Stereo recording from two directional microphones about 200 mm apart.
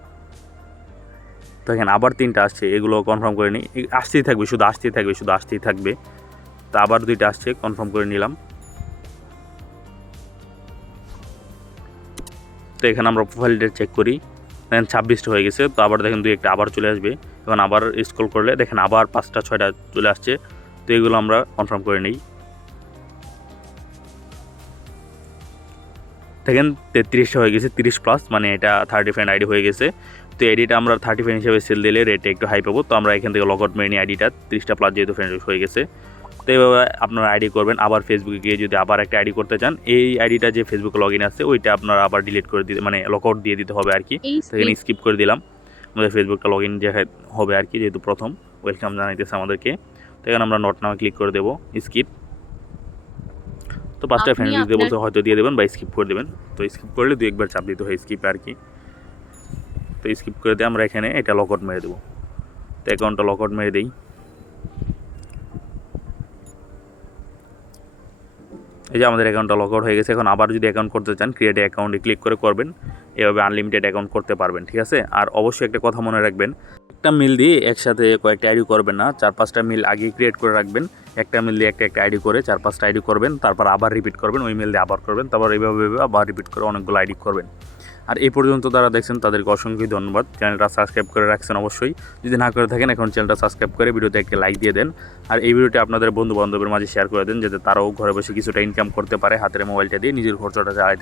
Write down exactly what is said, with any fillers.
দেখেন আবার তিনটা আসছে, এগুলো কনফার্ম করে নিই। আসতেই থাকবে, শুধু আসতেই থাকবে, শুধু আসতেই থাকবে। তা আবার দুইটা আসছে, কনফার্ম করে নিলাম। তো এখানে আমরা প্রোফাইলটা চেক করি, দেখেন ছাব্বিশটা হয়ে গেছে। তো আবার দেখেন দুই একটা আবার চলে আসবে। এখন আবার স্ক্রল করলে দেখেন আবার পাঁচটা ছয়টা চলে আসছে। তো এগুলো আমরা কনফার্ম করে নিই। দেখেন তেত্রিশটা হয়ে গেছে, তিরিশ প্লাস, মানে এটা থার্টি ফ্রেন্ড আইডি হয়ে গেছে। তো আইডিটা আমরা থার্টি ফ্রেন্ড হিসেবে সেল দিলে রেটে একটু হাই পাবো। তো আমরা এখান থেকে লগ আউট মেরে নিই আইডিটা, তিরিশটা প্লাস যেহেতু ফ্রেন্ড হয়ে গেছে। তো এইভাবে আপনারা আইডি করবেন। আবার ফেসবুকে গিয়ে যদি আবার একটা আইডি করতে চান, এই আইডিটা যে ফেসবুকে লগ ইন আছে ওইটা আপনারা আবার ডিলিট করে দিতে, মানে লক আউট দিয়ে দিতে হবে আর কি। সেখানে স্কিপ করে দিলাম, আমাদের ফেসবুকটা লগ ইন যে হবে আর কি, যেহেতু প্রথম ওয়েলকাম জানাইতেছে আমাদেরকে। তো এখানে আমরা নট নাও ক্লিক করে দেবো, স্কিপ। তো পাঁচটা ফ্রেন্ড দিতে বলতে হয়তো দিয়ে দেবেন বা স্কিপ করে দেবেন। তো স্কিপ করলে দু একবার চাপ দিতে হয় স্কিপ আর কি। তো স্কিপ করে দিয়ে আমরা এখানে এটা লক আউট মেরে দেবো। তো অ্যাকাউন্টটা লক আউট মেরে দিই। এই যে আমাদের অ্যাকাউন্টটা লক আউট হয়ে গেছে। এখন আবার যদি অ্যাকাউন্ট করতে চান, ক্রিয়েট অ্যাকাউন্টে ক্লিক করে করবেন। এভাবে আনলিমিটেড অ্যাকাউন্ট করতে পারবেন, ঠিক আছে। আর অবশ্যই একটা কথা মনে রাখবেন, একটা মিল দিয়ে একসাথে কয়েকটা আইডি করবেন না, চার পাঁচটা মিল আগেই ক্রিয়েট করে রাখবেন। একটা মিল দিয়ে একটা একটা আইডি করে চার পাঁচটা আইডি করবেন, তারপর আবার রিপিট করবেন, ওই মিল দিয়ে আবার করবেন, তারপর এইভাবে আবার রিপিট করে অনেকগুলো আইডি করবেন। আর এই পর্যন্ত যারা দেখছেন তাদেরকে অসংখ্য ধন্যবাদ। চ্যানেলটা সাবস্ক্রাইব করে রাখছেন অবশ্যই, যদি না করে থাকেন এখন চ্যানেলটা সাবস্ক্রাইব করে ভিডিওতে একটা লাইক দিয়ে দেন। আর এই ভিডিওটি আপনাদের বন্ধু বান্ধবের মাঝে শেয়ার করে দেন, যাতে তারাও ঘরে বসে কিছুটা ইনকাম করতে পারে হাতের মোবাইলটা দিয়ে, নিজের খরচটা চালাতে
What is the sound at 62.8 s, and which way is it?
Speech, centre (ahead or behind).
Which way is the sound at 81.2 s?
15° left (ahead or behind).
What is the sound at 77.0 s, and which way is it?
Speech, 30° left (ahead or behind).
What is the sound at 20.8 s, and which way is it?
Speech, 5° left (ahead or behind).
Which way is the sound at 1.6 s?
10° left (ahead or behind).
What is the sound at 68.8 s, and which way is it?
Speech, 10° left (ahead or behind).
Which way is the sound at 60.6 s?
Centre (ahead or behind).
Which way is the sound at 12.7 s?
5° left (ahead or behind).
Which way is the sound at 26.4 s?
5° left (ahead or behind).